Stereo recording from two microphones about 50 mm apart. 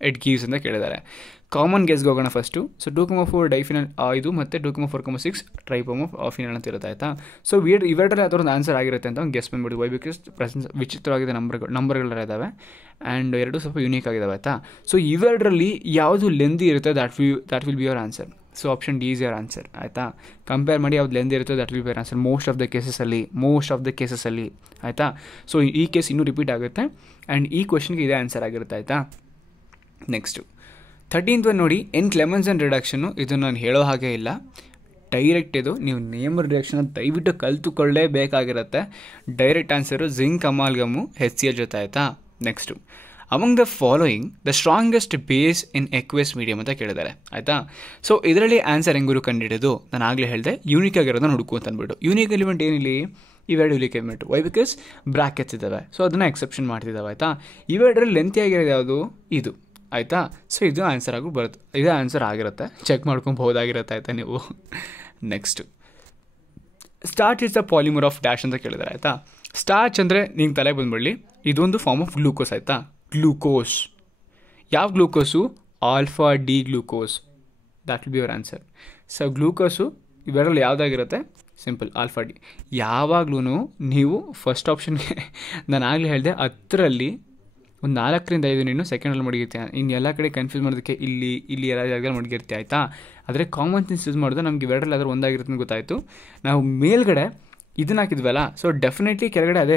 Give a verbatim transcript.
It gives ಅಂತ ಕೇಳಿದ್ದಾರೆ. Common ಗೆಸ್ಗೆ ಹೋಗೋಣ first. So two comma four ಡೈಫಿನಲ್ ಇದು ಮತ್ತು two comma four comma six ಟ್ರೈಫಾರ್ಮ್ of phenol ಅಂತ ಇರುತ್ತೆ ಆಯಿತಾ. ಸೊ ವೀಡ್ ಇವೆರಡರಲ್ಲಿ ಅದರೊಂದು ಆನ್ಸರ್ ಆಗಿರುತ್ತೆ ಅಂತ ಒಂದು ಗೆಸ್ ಬಂದ್ಬಿಡಿ. ವೈ ಬಿಕಾಸ್ ಪ್ರೆಸೆನ್ಸ್ ವಿಚಿತ್ರವಾಗಿದೆ ನಂಬರ್ಗಳು ನಂಬರ್ಗಳೆಲ್ಲ ಇದ್ದಾವೆ ಆ್ಯಂಡ್ ಎರಡು ಸ್ವಲ್ಪ ಯೂನಿಕ್ ಆಗಿದ್ದಾವೆ ಆಯಿತಾ. ಸೊ ಇವೆರಡರಲ್ಲಿ ಯಾವುದು ಲೆಂದಿ ಇರುತ್ತೆ that we that will be your answer. So option D is your answer ಆಯಿತಾ. ಕಂಪೇರ್ ಮಾಡಿ ಯಾವ್ದು ಲೆಂದಿ ಇರುತ್ತೆ that will be your answer most of the ಕೇಸಸಲ್ಲಿ most of the ಕೇಸಸಲ್ಲಿ ಆಯಿತಾ. ಸೊ ಈ ಕೇಸ್ ಇನ್ನೂ ರಿಪೀಟ್ ಆಗುತ್ತೆ ಆ್ಯಂಡ್ ಈ ಕ್ವೆಶನ್ಗೆ ಇದೇ ಆನ್ಸರ್ ಆಗಿರುತ್ತೆ ಆಯಿತಾ. ನೆಕ್ಸ್ಟು ಥರ್ಟೀನ್ತ್ ಒನ್ ನೋಡಿ, ಎನ್ ಕ್ಲೆಮೆನ್ಸನ್ ರಿಡಕ್ಷನ್ನು. ಇದು ನಾನು ಹೇಳೋ ಹಾಗೆ ಇಲ್ಲ, ಡೈರೆಕ್ಟ್ ಇದು ನೀವು ನೇಮರ್ ರಿಡಕ್ಷನ್ನ ದಯವಿಟ್ಟು ಕಲ್ತುಕೊಳ್ಳೇಬೇಕಾಗಿರುತ್ತೆ. Direct answer zinc ಅಮಾಲ್ಗಮು H C L ಜೊತೆ ಆಯಿತಾ. Next among the following the strongest base in ಎಕ್ವೆಸ್ medium ಅಂತ ಕೇಳಿದ್ದಾರೆ ಆಯಿತಾ. ಸೊ ಇದರಲ್ಲಿ ಆನ್ಸರ್ ಹೆಂಗರು ಕಂಡಿಡಿದು ನಾನು ಆಗಲೇ ಹೇಳಿದೆ, ಯೂನಿಕ್ ಆಗಿರೋದನ್ನ ಹುಡುಕು ಅಂತ ಅಂದ್ಬಿಟ್ಟು. ಯೂನಿಕ್ ಎಲಿಮೆಂಟ್ ಏನಿಲ್ಲಿ ಇವೆರಡು unique element. Why because brackets ಇದ್ದಾವೆ, ಸೊ ಅದನ್ನು ಎಕ್ಸೆಪ್ಷನ್ ಮಾಡ್ತಿದ್ದಾವೆ ಆಯಿತಾ. ಇವೆರಡರಲ್ಲಿ ಲೆಂತಿ ಆಗಿರೋದು ಯಾವುದು ಇದು ಆಯಿತಾ. ಸೊ ಇದು ಆನ್ಸರ್ ಆಗು ಬರುತ್ತೆ, ಇದೇ ಆನ್ಸರ್ ಆಗಿರುತ್ತೆ, ಚೆಕ್ ಮಾಡ್ಕೊಬೋದಾಗಿರುತ್ತೆ ಆಯಿತಾ ನೀವು. Next starch is a polymer of dash ಅಂತ ಕೇಳಿದ್ದಾರೆ ಆಯಿತಾ. ಸ್ಟಾರ್ಚ್ ಅಂದರೆ ನಿಂಗೆ ತಲೆ ಬಂದ್ಬಿಡಲಿ, ಇದೊಂದು ಫಾರ್ಮ್ ಆಫ್ ಗ್ಲೂಕೋಸ್ ಆಯಿತಾ. ಗ್ಲೂಕೋಸ್ ಯಾವ glucose? Alpha D glucose, that will be your answer. So glucose ಇವೆರಡಲ್ಲಿ ಯಾವುದಾಗಿರುತ್ತೆ? Simple alpha D. ಯಾವಾಗಲೂ ನೀವು ಫಸ್ಟ್ ಆಪ್ಷನ್ಗೆ ನಾನು ಆಗಲೇ ಹೇಳಿದೆ ಹತ್ತರಲ್ಲಿ ಒಂದು ನಾಲ್ಕರಿಂದ ಐದು ನೀನು ಸೆಕೆಂಡಲ್ಲಿ ಮಡಗಿರ್ತೀಯ. ಇನ್ನು ಎಲ್ಲ ಕಡೆ ಕನ್ಫ್ಯೂಸ್ ಮಾಡೋದಕ್ಕೆ ಇಲ್ಲಿ ಇಲ್ಲಿ ಎಲ್ಲ ಜಾಗದಲ್ಲಿ ಮಡಗಿರ್ತೀಯ ಆಯಿತಾ. ಆದರೆ ಕಾಮನ್ ಸೆನ್ಸ್ ಯೂಸ್ ಮಾಡಿದ್ರೆ ನಮಗೆ ಇವೆರಡರಲ್ಲಿ ಆದರೂ ಒಂದಾಗಿರುತ್ತೆ ಗೊತ್ತಾಯಿತು. ನಾವು ಮೇಲ್ಗಡೆ ಇದನ್ನು ಹಾಕಿದ್ವಲ್ಲ, ಸೊ ಡೆಫಿನೆಟ್ಲಿ ಕೆಳಗಡೆ ಅದೇ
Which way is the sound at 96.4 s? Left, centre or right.
Left.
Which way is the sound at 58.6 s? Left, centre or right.
Left.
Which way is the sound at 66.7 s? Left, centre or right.
Left.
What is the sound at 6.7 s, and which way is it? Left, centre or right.
Speech, centre.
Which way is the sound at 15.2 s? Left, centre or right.
Left.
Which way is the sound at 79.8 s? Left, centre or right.
Left.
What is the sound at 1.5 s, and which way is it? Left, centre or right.
Speech, centre.